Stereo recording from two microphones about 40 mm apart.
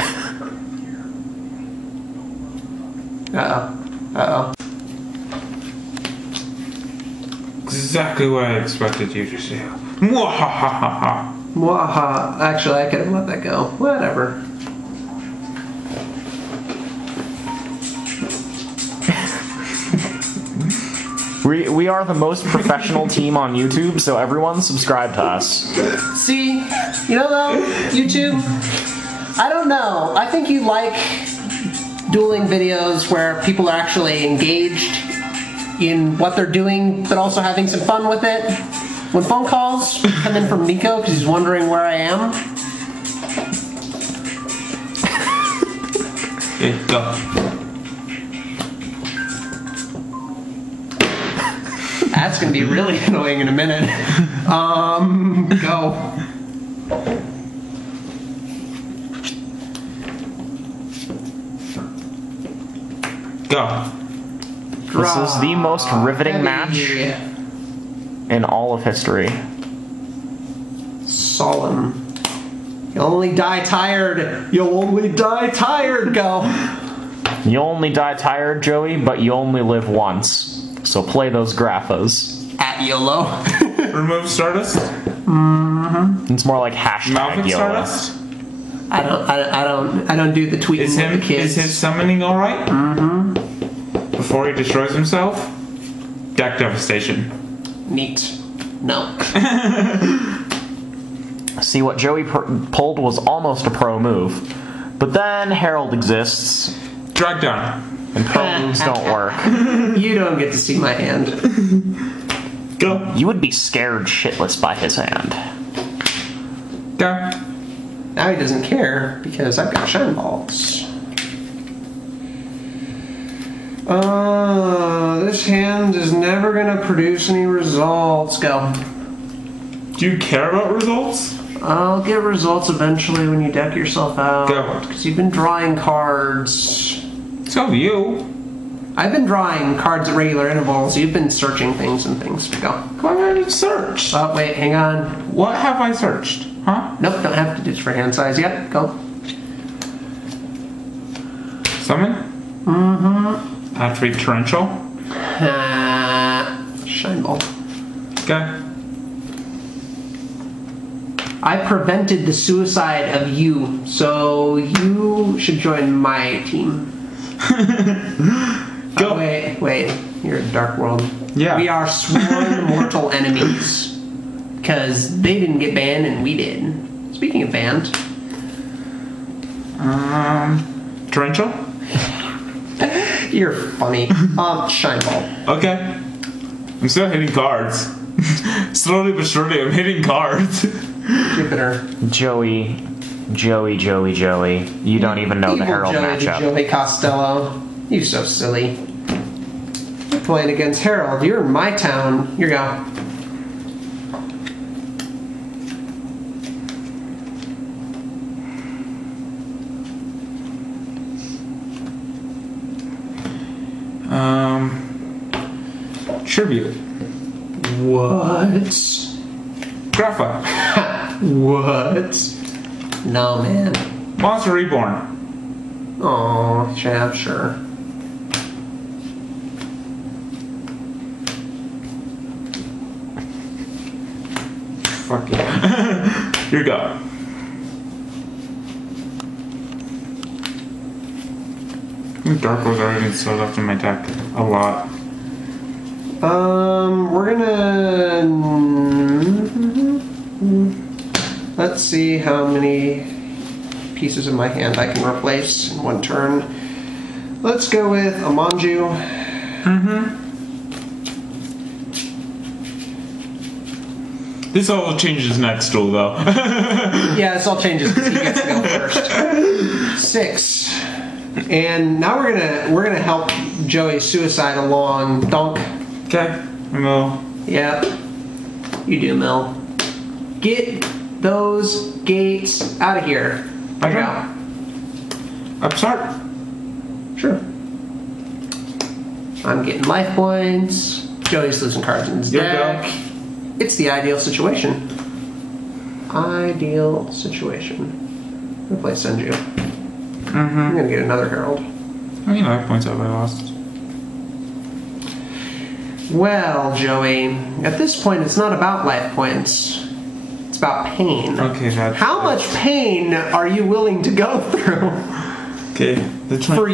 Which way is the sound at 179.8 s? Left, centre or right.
Centre.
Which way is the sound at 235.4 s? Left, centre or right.
Centre.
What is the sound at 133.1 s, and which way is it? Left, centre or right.
Speech, right.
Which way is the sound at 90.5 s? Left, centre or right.
Right.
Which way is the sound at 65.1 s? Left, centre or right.
Right.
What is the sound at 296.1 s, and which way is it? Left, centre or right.
Speech, right.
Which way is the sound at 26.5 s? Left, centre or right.
Right.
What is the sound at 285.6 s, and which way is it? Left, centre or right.
Speech, centre.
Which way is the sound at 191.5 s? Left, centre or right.
Right.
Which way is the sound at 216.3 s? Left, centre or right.
Centre.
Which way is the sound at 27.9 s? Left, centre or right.
Right.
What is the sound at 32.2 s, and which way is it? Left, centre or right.
Speech, right.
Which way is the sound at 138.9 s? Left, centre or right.
Right.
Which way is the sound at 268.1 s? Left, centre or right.
Centre.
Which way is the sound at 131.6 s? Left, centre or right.
Right.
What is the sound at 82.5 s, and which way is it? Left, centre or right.
A man's voice, right.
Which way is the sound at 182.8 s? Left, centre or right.
Right.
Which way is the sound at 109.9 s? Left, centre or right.
Right.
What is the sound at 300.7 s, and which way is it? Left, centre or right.
Speech, right.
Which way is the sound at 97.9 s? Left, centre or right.
Right.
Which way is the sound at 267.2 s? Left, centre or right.
Right.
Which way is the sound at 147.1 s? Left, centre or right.
Right.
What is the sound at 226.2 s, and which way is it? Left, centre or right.
Organ, right.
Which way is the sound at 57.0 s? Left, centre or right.
Centre.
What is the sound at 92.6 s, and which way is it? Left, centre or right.
Music, right.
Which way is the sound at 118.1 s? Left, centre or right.
Right.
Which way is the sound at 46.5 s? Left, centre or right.
Right.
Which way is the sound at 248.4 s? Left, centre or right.
Right.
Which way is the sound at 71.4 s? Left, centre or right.
Right.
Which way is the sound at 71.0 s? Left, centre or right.
Right.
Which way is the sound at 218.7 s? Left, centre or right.
Right.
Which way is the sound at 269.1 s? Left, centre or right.
Centre.